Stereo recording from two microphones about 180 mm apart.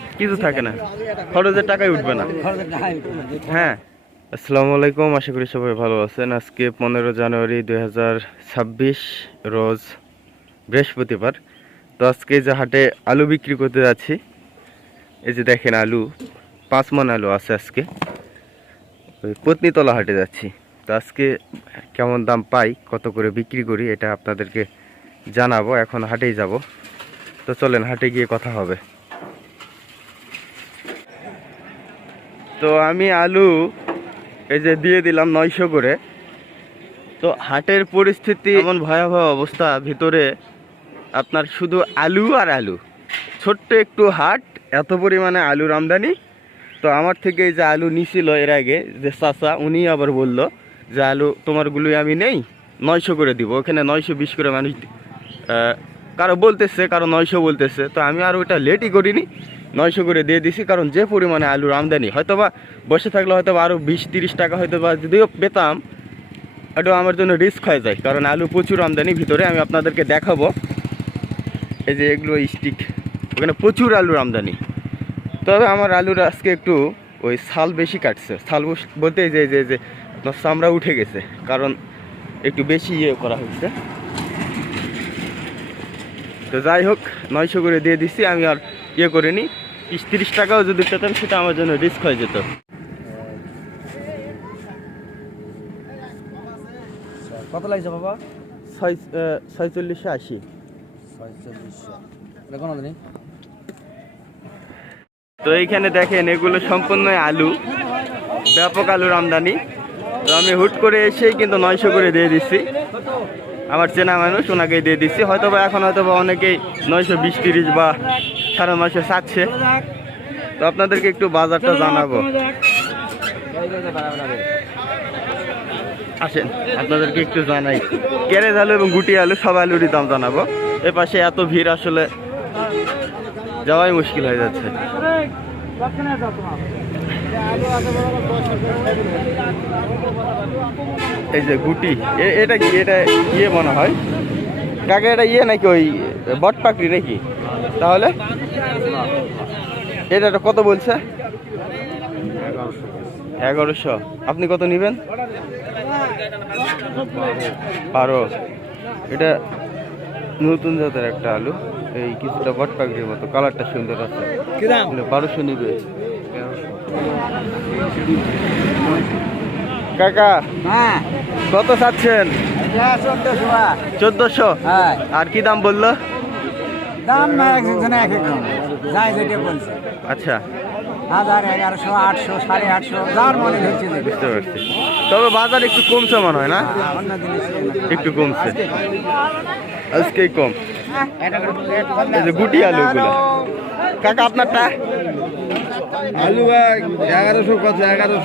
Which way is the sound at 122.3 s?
50° left (ahead or behind).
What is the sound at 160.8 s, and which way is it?
Speech, 15° left (ahead or behind).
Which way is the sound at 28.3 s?
Centre (ahead or behind).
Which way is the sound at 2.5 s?
50° left (ahead or behind).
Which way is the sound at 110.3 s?
5° left (ahead or behind).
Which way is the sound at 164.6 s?
90° left.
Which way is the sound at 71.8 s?
20° left (ahead or behind).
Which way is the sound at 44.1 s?
20° left (ahead or behind).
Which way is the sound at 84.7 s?
85° left.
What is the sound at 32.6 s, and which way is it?
A man's voice, 10° left (ahead or behind).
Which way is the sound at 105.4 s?
5° left (ahead or behind).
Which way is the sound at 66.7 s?
25° left (ahead or behind).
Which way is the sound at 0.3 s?
Centre (ahead or behind).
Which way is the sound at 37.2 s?
25° left (ahead or behind).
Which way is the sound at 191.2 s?
75° left (ahead or behind).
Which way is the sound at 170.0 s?
15° left (ahead or behind).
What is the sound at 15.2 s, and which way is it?
Speech, 10° left (ahead or behind).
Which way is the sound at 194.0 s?
Centre (ahead or behind).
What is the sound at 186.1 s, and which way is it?
Speech, 5° left (ahead or behind).